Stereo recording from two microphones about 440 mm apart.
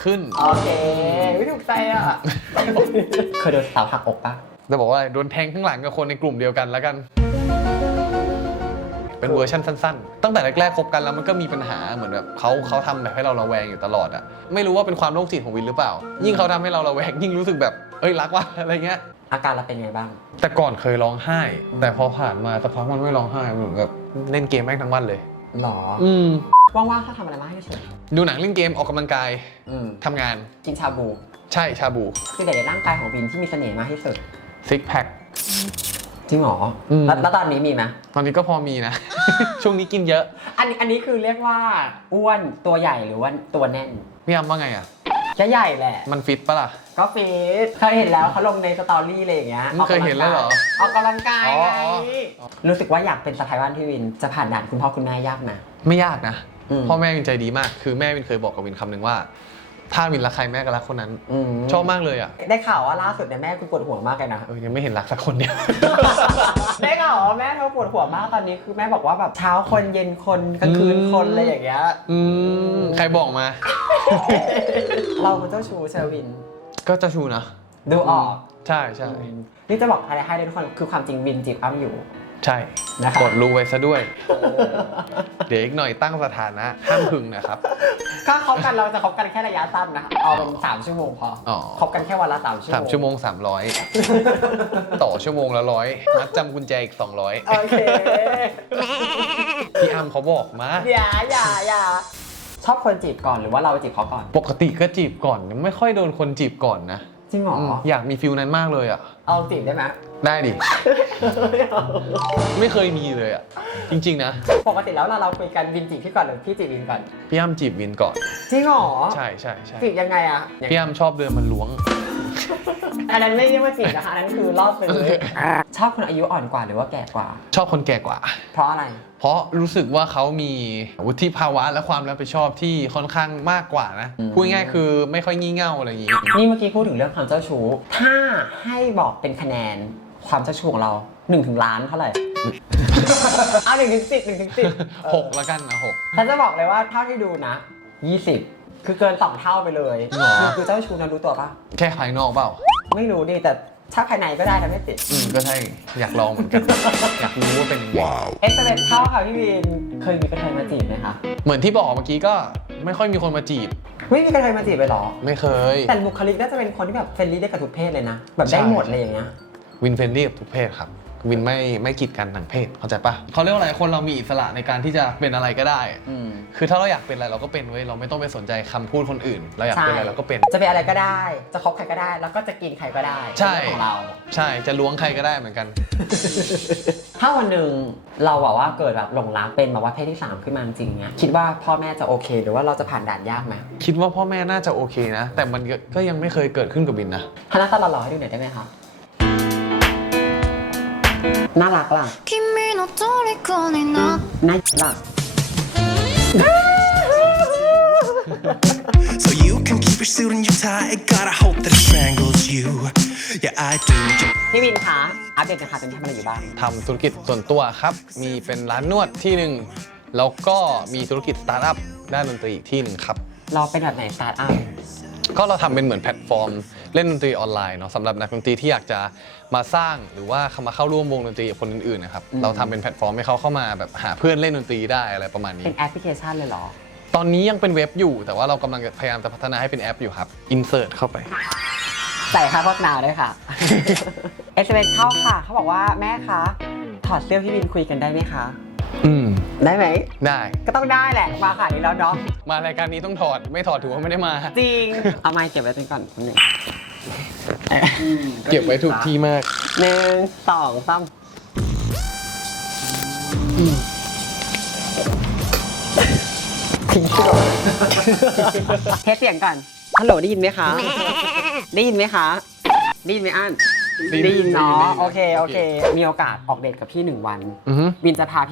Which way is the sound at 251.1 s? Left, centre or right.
Left.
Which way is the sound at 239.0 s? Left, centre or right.
Centre.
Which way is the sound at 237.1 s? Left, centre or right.
Centre.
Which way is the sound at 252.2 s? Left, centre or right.
Centre.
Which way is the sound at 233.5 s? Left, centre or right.
Centre.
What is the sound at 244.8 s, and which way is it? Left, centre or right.
Speech, centre.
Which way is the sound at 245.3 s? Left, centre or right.
Left.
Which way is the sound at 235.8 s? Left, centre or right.
Left.